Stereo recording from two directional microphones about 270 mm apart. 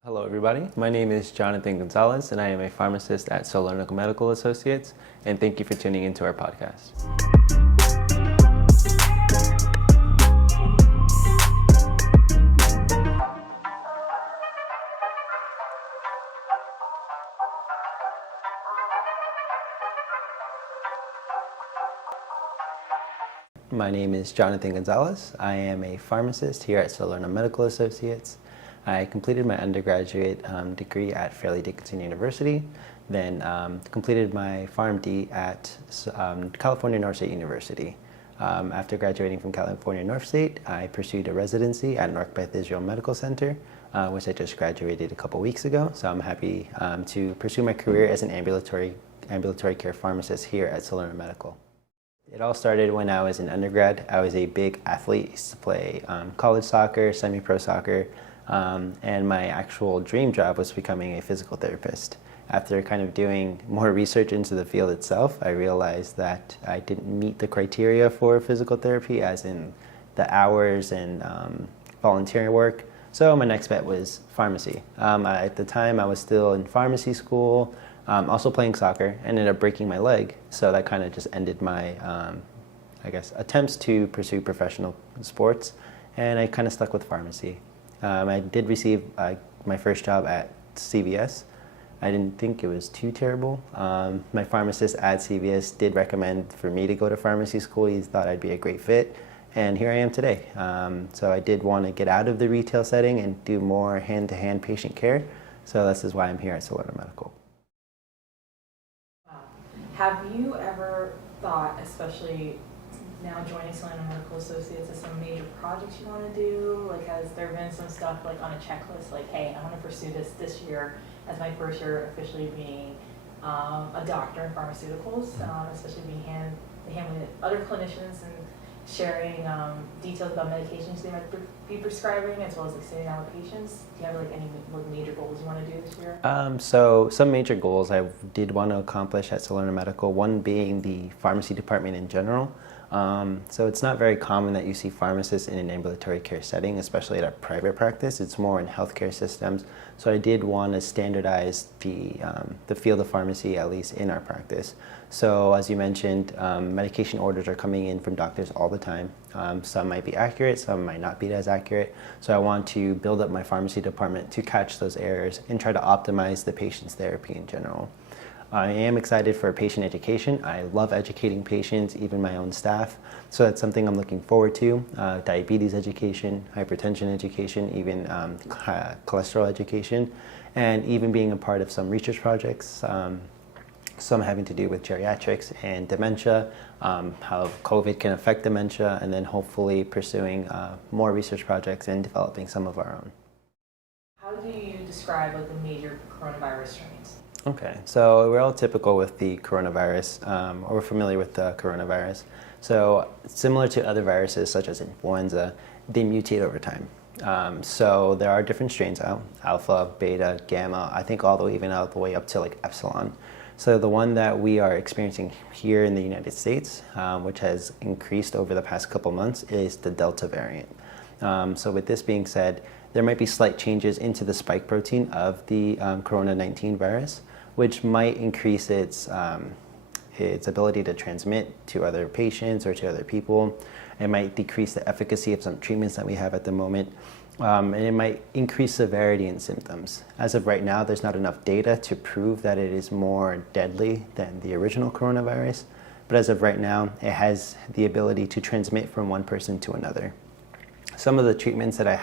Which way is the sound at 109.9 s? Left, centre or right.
Centre.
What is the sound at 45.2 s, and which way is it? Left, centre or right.
Speech, centre.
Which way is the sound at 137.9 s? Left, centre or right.
Centre.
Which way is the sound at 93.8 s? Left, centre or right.
Centre.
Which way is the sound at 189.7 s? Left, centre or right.
Centre.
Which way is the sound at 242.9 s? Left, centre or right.
Right.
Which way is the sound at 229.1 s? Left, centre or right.
Centre.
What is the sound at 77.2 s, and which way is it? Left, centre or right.
Speech, right.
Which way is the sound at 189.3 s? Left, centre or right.
Right.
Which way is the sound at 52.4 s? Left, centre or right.
Centre.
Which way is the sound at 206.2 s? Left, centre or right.
Centre.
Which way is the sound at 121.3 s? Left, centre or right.
Centre.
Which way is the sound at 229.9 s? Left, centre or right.
Centre.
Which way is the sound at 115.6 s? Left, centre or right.
Centre.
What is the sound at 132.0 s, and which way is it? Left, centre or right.
Speech, centre.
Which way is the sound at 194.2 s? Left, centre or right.
Centre.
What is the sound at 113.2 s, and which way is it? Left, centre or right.
Speech, centre.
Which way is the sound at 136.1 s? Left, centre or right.
Centre.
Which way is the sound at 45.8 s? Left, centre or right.
Centre.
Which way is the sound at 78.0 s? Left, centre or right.
Centre.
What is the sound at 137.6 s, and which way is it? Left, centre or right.
Speech, right.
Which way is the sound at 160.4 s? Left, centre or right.
Centre.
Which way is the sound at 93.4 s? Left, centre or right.
Right.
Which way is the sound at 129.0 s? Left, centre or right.
Centre.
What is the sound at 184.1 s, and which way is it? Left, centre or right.
Speech, centre.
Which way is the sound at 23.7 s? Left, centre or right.
Centre.